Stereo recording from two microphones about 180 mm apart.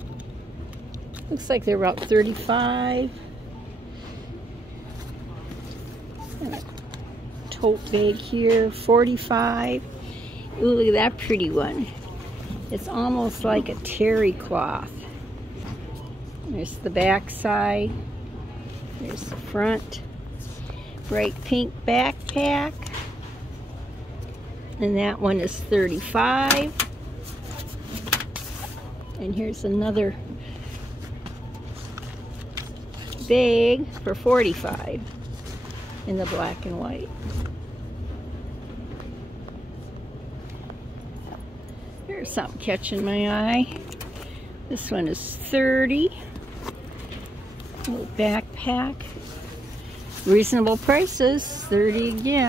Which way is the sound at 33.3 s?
5° right (ahead or behind).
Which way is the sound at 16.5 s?
5° right (ahead or behind).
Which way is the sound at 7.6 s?
30° right (ahead or behind).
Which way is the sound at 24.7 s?
5° right (ahead or behind).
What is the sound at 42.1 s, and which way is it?
Speech, 10° right (ahead or behind).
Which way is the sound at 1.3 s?
20° right (ahead or behind).